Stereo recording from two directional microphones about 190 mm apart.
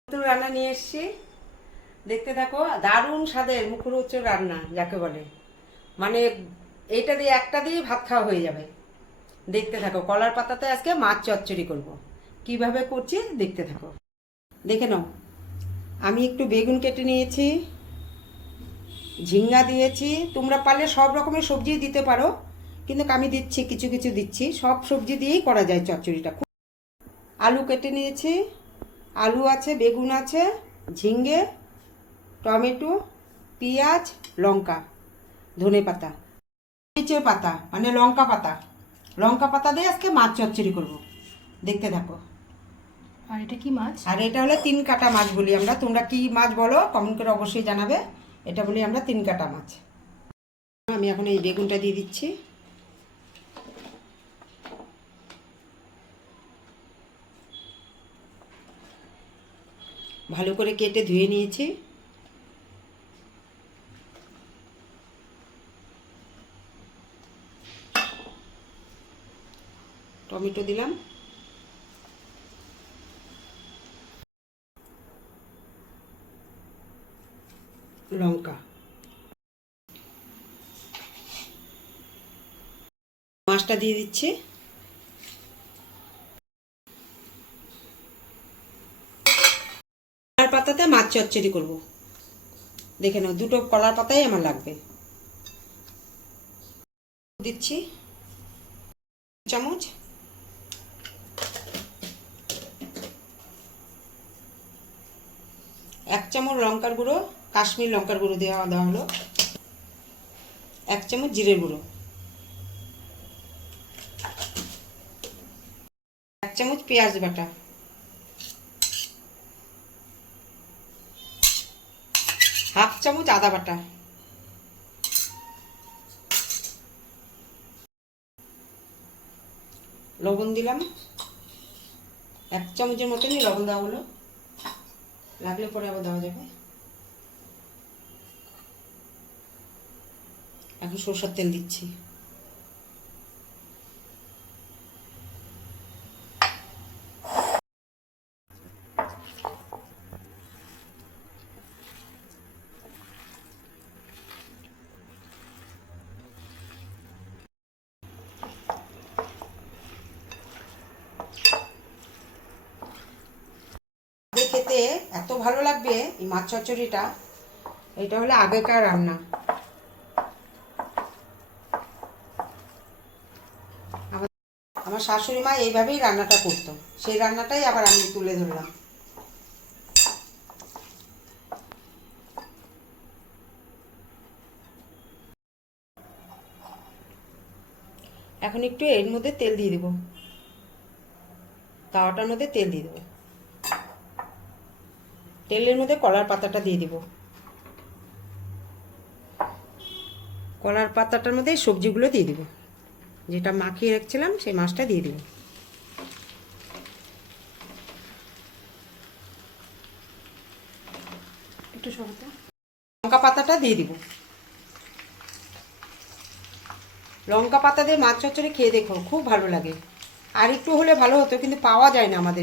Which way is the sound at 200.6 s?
65° left (ahead or behind).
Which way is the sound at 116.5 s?
45° left (ahead or behind).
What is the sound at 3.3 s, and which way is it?
A woman's voice, 10° left (ahead or behind).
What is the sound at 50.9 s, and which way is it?
A woman's voice, 45° left (ahead or behind).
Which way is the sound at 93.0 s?
50° left (ahead or behind).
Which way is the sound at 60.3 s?
40° left (ahead or behind).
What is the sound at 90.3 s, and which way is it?
Speech, 60° left (ahead or behind).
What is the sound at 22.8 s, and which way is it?
A woman's voice, 60° left (ahead or behind).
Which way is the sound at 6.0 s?
10° left (ahead or behind).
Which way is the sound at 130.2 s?
35° left (ahead or behind).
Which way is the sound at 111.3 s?
35° left (ahead or behind).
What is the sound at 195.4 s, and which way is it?
Speech, 30° left (ahead or behind).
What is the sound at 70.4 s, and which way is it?
Speech, 40° left (ahead or behind).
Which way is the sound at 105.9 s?
35° left (ahead or behind).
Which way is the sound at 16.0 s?
55° left (ahead or behind).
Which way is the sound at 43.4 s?
Centre (ahead or behind).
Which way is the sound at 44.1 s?
40° left (ahead or behind).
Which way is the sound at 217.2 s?
60° left (ahead or behind).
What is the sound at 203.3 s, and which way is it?
A woman's voice, 60° left (ahead or behind).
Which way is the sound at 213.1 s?
60° left (ahead or behind).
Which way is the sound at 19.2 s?
50° left (ahead or behind).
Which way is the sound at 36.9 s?
30° left (ahead or behind).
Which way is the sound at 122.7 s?
50° left (ahead or behind).